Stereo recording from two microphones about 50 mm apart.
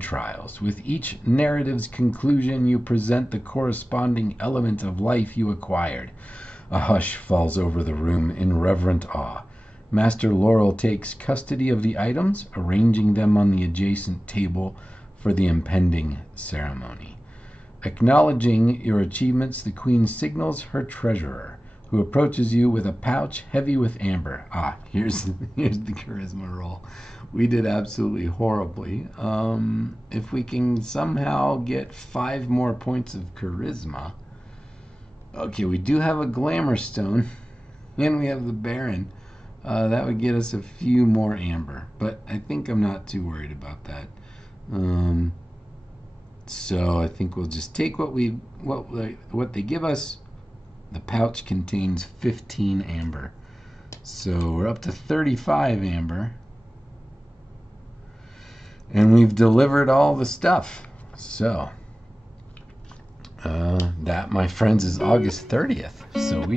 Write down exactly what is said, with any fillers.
trials. With each narrative's conclusion, you present the corresponding element of life you acquired. A hush falls over the room in reverent awe. Master Laurel takes custody of the items, arranging them on the adjacent table for the impending ceremony. Acknowledging your achievements, the Queen signals her treasurer, who approaches you with a pouch heavy with amber. Ah, here's, here's the charisma roll. We did absolutely horribly. Um, if we can somehow get five more points of charisma. Okay, we do have a glamour stone, and we have the Baron. Uh, that would get us a few more amber, but I think I'm not too worried about that. Um, so I think we'll just take what we what what they give us. The pouch contains fifteen amber, so we're up to thirty-five amber, and we've delivered all the stuff. So uh, that, my friends, is August thirtieth. So we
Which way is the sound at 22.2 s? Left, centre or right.
Left.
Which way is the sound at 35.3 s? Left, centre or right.
Centre.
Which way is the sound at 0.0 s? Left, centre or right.
Left.